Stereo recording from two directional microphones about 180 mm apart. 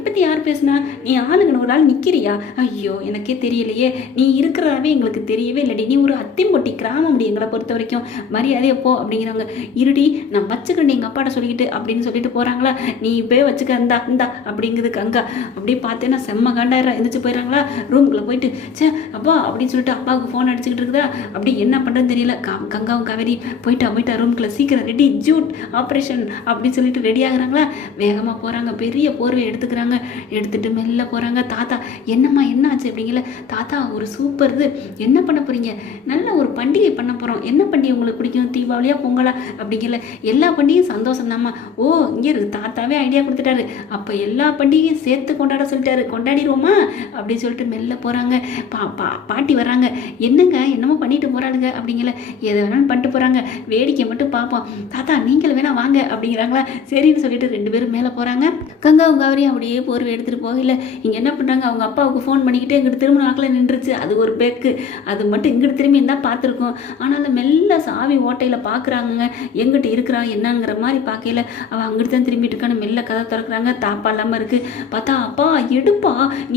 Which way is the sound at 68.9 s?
50° left (ahead or behind).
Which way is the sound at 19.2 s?
40° left (ahead or behind).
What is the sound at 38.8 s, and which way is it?
Speech, 50° left (ahead or behind).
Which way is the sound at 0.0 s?
40° left (ahead or behind).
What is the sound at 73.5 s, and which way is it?
A woman's voice, 50° left (ahead or behind).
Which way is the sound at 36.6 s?
45° left (ahead or behind).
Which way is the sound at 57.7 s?
35° left (ahead or behind).